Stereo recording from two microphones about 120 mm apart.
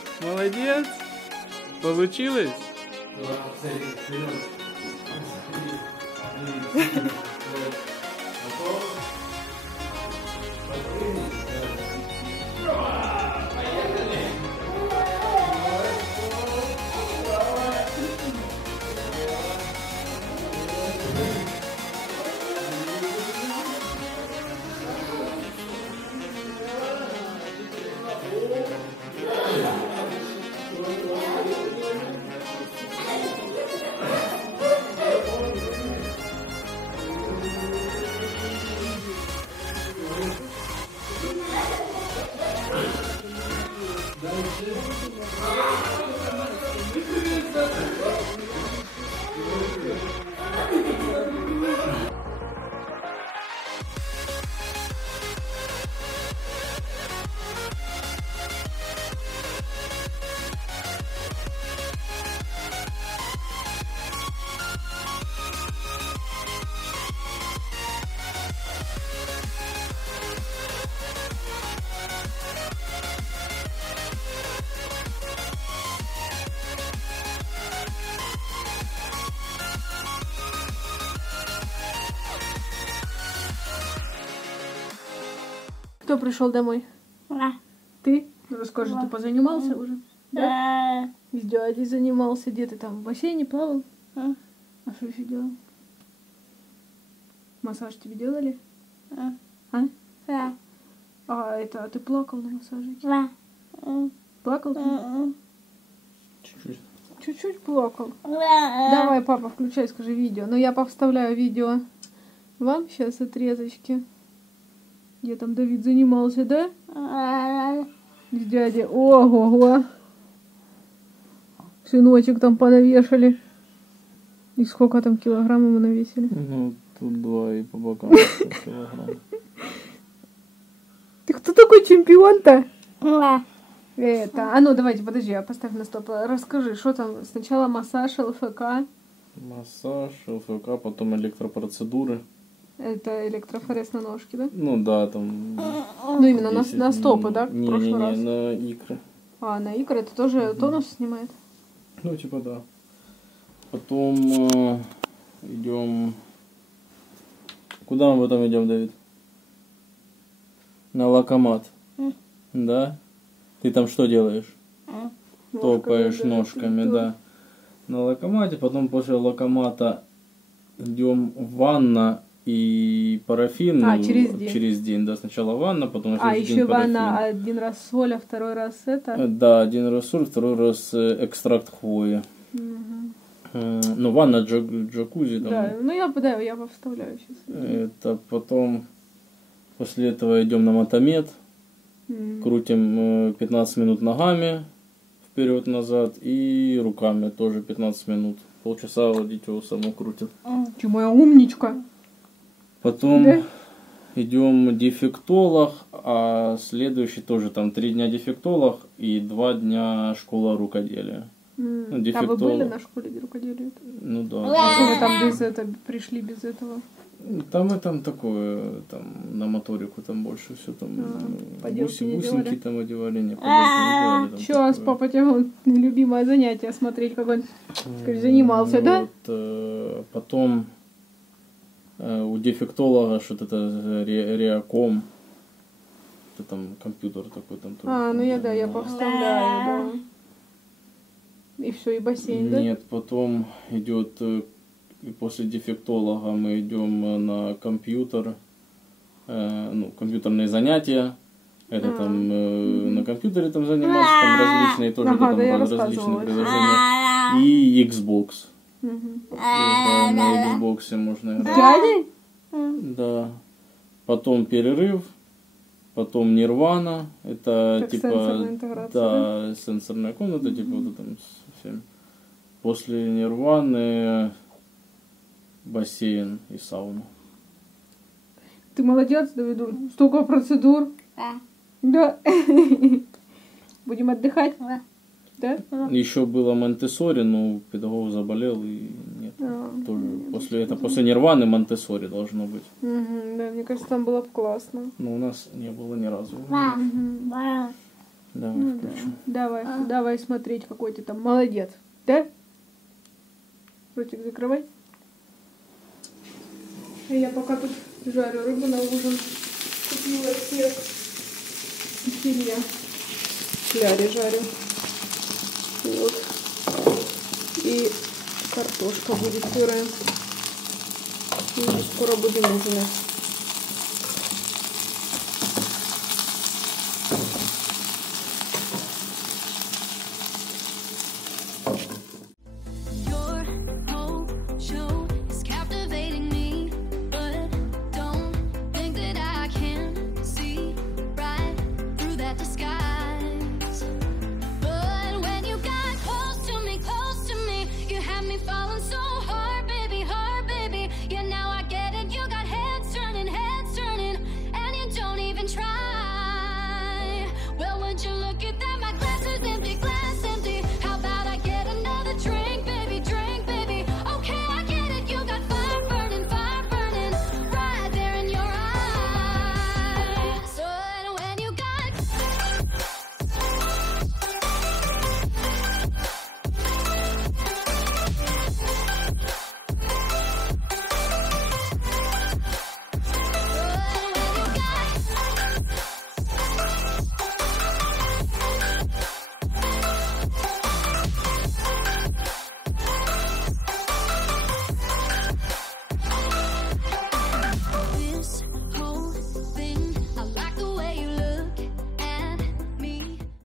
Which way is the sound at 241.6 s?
5° right (ahead or behind).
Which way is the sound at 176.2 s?
Centre (ahead or behind).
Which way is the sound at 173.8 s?
5° right (ahead or behind).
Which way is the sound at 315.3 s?
35° left (ahead or behind).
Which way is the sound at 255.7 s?
15° left (ahead or behind).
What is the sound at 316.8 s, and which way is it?
Frying, 25° left (ahead or behind).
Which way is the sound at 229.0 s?
15° left (ahead or behind).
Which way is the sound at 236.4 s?
10° left (ahead or behind).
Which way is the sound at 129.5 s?
10° right (ahead or behind).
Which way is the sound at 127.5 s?
Centre (ahead or behind).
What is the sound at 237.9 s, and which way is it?
A man's voice, 5° right (ahead or behind).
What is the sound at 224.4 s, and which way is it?
Speech, 5° right (ahead or behind).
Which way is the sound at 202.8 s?
15° left (ahead or behind).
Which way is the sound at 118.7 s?
5° right (ahead or behind).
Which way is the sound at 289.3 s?
5° left (ahead or behind).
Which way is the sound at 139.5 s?
25° left (ahead or behind).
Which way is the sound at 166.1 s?
5° left (ahead or behind).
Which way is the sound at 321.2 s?
30° left (ahead or behind).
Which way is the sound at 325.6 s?
25° left (ahead or behind).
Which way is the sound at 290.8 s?
15° left (ahead or behind).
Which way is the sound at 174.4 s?
10° left (ahead or behind).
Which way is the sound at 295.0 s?
20° left (ahead or behind).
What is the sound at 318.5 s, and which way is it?
Frying, 35° left (ahead or behind).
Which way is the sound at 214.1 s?
10° left (ahead or behind).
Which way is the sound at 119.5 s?
Centre (ahead or behind).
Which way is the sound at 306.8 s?
Centre (ahead or behind).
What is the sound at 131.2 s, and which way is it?
Speech, 10° right (ahead or behind).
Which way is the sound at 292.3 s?
25° left (ahead or behind).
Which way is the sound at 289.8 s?
20° left (ahead or behind).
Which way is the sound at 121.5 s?
10° right (ahead or behind).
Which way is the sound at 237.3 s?
10° left (ahead or behind).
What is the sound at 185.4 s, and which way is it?
Speech, centre (ahead or behind).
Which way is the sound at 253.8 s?
5° left (ahead or behind).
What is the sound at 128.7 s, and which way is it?
Speech, 5° left (ahead or behind).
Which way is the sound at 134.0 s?
5° left (ahead or behind).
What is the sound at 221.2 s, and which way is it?
Speech, 5° left (ahead or behind).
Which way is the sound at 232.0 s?
15° left (ahead or behind).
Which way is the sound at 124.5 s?
10° right (ahead or behind).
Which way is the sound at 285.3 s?
Centre (ahead or behind).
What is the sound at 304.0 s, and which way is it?
Speech, centre (ahead or behind).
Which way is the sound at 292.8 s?
Centre (ahead or behind).